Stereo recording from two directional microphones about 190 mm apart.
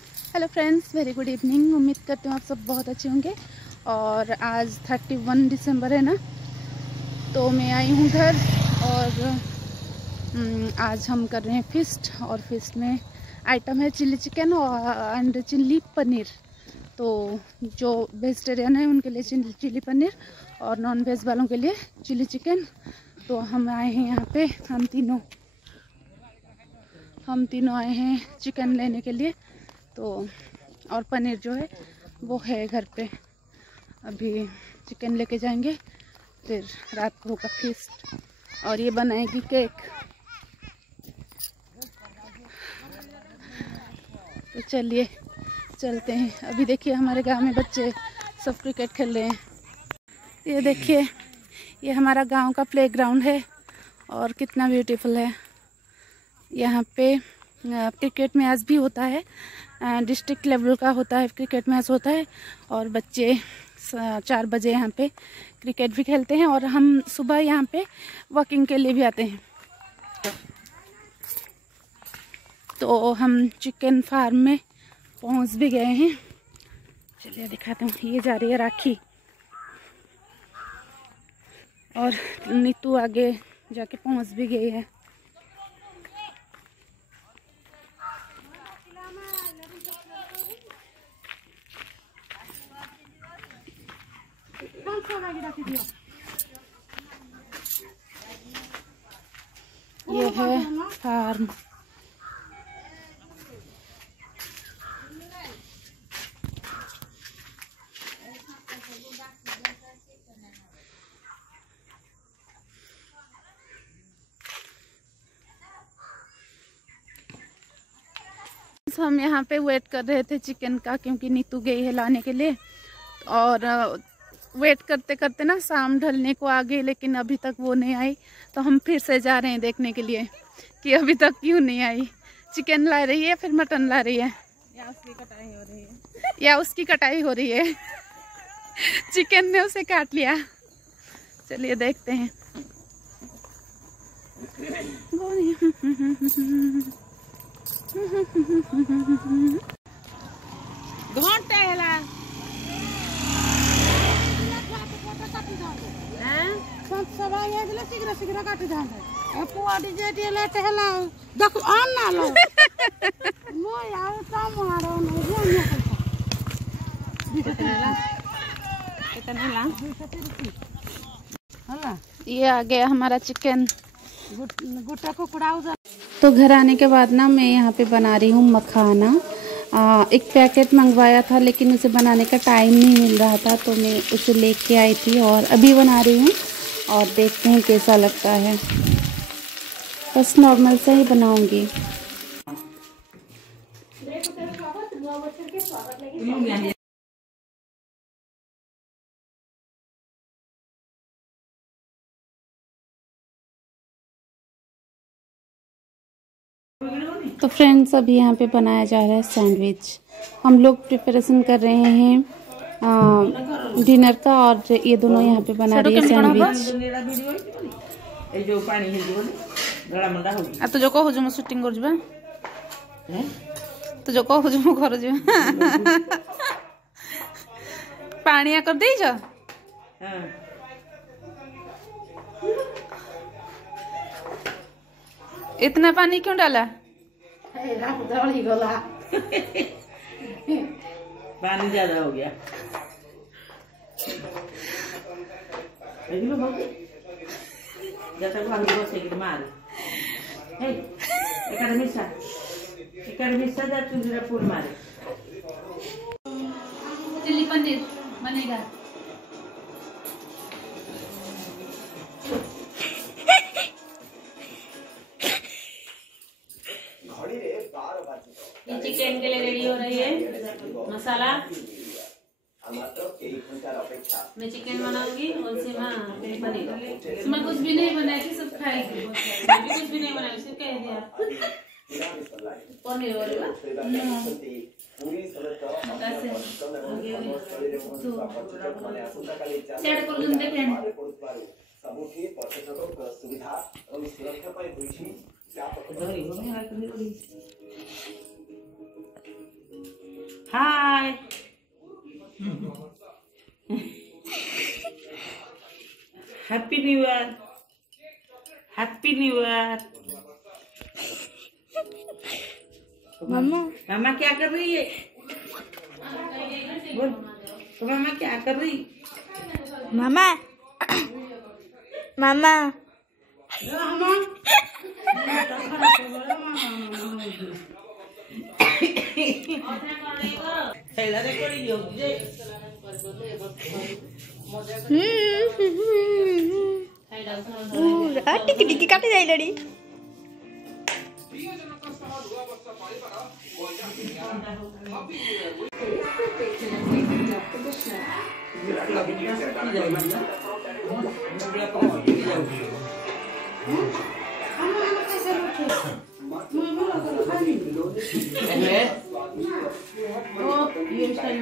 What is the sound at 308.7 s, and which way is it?
A woman's voice, centre (ahead or behind).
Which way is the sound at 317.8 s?
40° right (ahead or behind).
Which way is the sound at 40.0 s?
45° right (ahead or behind).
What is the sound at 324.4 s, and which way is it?
Hiccup, 5° left (ahead or behind).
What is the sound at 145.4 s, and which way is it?
A woman's voice, 5° left (ahead or behind).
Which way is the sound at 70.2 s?
Centre (ahead or behind).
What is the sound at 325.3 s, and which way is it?
Speech, 15° right (ahead or behind).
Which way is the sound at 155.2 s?
5° right (ahead or behind).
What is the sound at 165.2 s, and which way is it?
Speech, 10° left (ahead or behind).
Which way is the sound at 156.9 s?
10° right (ahead or behind).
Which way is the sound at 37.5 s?
55° right (ahead or behind).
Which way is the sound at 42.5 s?
5° right (ahead or behind).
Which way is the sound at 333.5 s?
10° left (ahead or behind).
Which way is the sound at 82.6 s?
10° right (ahead or behind).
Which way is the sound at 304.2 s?
5° left (ahead or behind).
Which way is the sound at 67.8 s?
10° right (ahead or behind).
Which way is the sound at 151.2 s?
15° left (ahead or behind).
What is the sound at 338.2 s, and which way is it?
Speech, centre (ahead or behind).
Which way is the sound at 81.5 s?
10° right (ahead or behind).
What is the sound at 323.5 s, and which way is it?
Child singing, 10° left (ahead or behind).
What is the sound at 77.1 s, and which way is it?
Speech, 10° right (ahead or behind).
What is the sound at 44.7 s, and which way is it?
Speech, 5° left (ahead or behind).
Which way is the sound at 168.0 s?
55° left (ahead or behind).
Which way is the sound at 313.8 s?
40° right (ahead or behind).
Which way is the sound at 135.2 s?
45° left (ahead or behind).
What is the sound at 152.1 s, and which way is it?
Vehicle, 5° right (ahead or behind).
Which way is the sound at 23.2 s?
10° left (ahead or behind).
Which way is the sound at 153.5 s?
35° right (ahead or behind).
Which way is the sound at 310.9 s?
15° left (ahead or behind).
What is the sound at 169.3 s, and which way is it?
Speech, 40° right (ahead or behind).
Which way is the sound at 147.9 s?
Centre (ahead or behind).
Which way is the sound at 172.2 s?
Centre (ahead or behind).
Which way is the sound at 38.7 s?
15° right (ahead or behind).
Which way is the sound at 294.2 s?
5° left (ahead or behind).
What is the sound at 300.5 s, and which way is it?
Speech, 5° left (ahead or behind).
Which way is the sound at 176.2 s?
55° right (ahead or behind).